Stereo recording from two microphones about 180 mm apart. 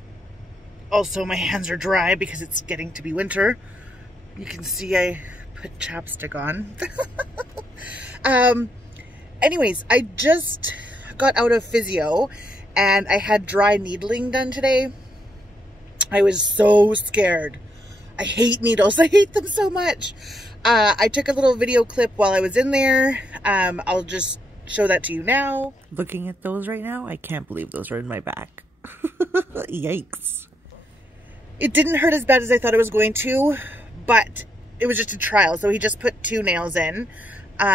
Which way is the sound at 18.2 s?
80° right.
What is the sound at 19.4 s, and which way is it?
A woman's voice, 5° right (ahead or behind).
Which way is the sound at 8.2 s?
10° right (ahead or behind).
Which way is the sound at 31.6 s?
10° right (ahead or behind).